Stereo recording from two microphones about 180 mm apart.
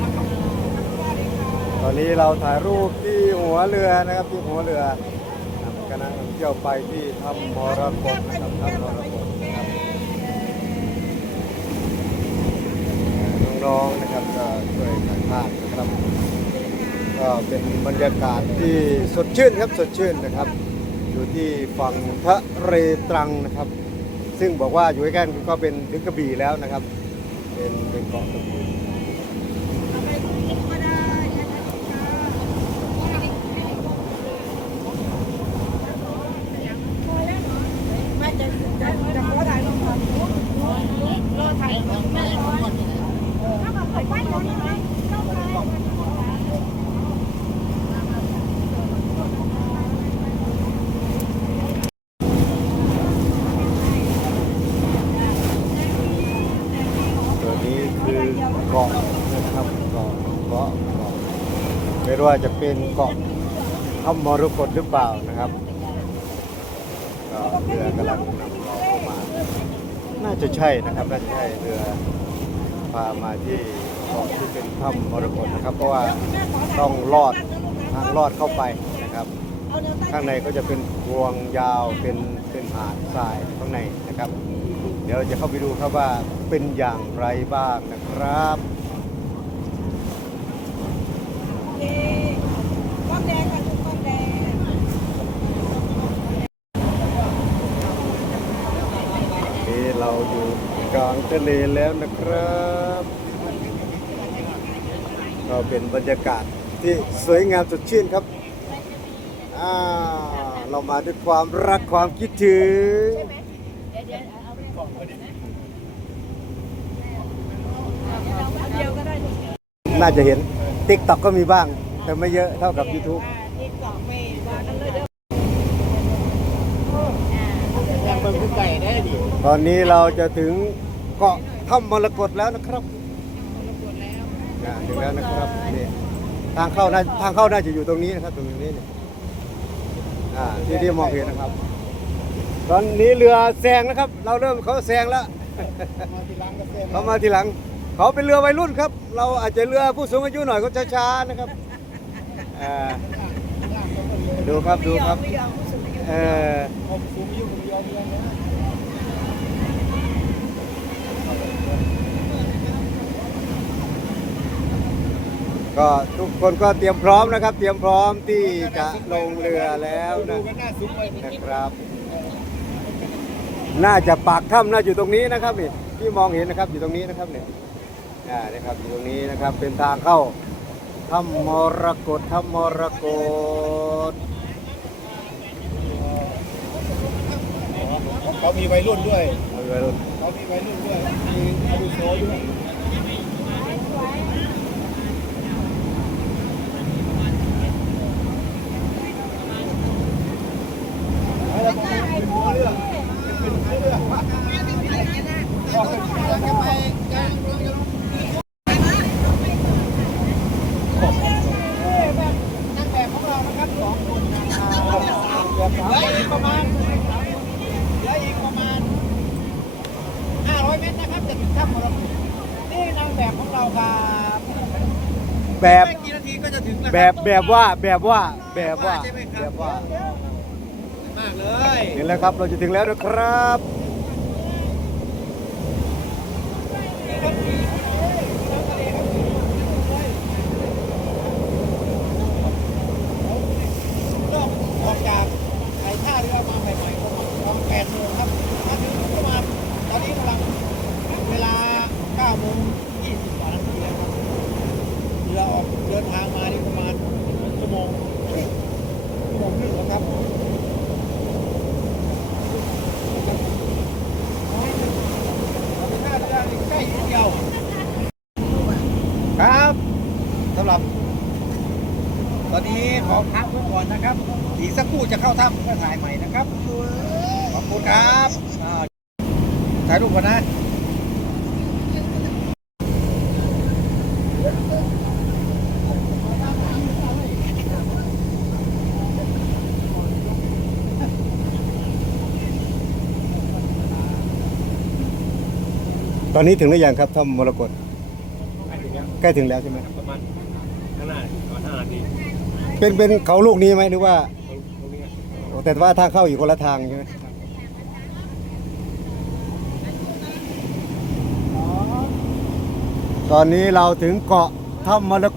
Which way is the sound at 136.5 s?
Centre (ahead or behind).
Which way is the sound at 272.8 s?
70° right (ahead or behind).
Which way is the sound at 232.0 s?
5° right (ahead or behind).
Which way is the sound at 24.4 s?
Centre (ahead or behind).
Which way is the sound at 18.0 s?
Centre (ahead or behind).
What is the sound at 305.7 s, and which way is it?
Speech, 40° right (ahead or behind).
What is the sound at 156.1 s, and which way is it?
Speech, 5° right (ahead or behind).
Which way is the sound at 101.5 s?
10° left (ahead or behind).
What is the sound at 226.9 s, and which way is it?
Speech, 10° left (ahead or behind).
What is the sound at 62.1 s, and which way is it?
Speech, 5° right (ahead or behind).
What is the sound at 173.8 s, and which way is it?
Speech, 15° left (ahead or behind).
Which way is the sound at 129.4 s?
5° right (ahead or behind).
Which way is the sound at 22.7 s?
Centre (ahead or behind).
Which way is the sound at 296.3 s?
40° right (ahead or behind).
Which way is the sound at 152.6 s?
5° right (ahead or behind).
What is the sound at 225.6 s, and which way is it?
Speech, 15° left (ahead or behind).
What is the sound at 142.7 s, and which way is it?
Speech, 10° right (ahead or behind).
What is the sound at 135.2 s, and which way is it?
Vehicle, 10° left (ahead or behind).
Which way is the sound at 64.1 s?
5° right (ahead or behind).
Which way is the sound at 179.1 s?
5° left (ahead or behind).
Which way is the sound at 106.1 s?
10° left (ahead or behind).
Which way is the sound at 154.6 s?
5° right (ahead or behind).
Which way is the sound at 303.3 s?
45° right (ahead or behind).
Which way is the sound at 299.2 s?
40° right (ahead or behind).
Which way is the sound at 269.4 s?
60° right (ahead or behind).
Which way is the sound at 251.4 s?
45° left (ahead or behind).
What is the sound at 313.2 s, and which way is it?
Speech, 5° right (ahead or behind).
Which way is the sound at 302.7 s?
30° right (ahead or behind).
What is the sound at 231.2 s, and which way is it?
Speech, 65° left (ahead or behind).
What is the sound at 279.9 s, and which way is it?
Speech, 70° right (ahead or behind).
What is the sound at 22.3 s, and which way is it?
Speech, centre (ahead or behind).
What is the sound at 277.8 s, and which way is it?
Speech, 70° right (ahead or behind).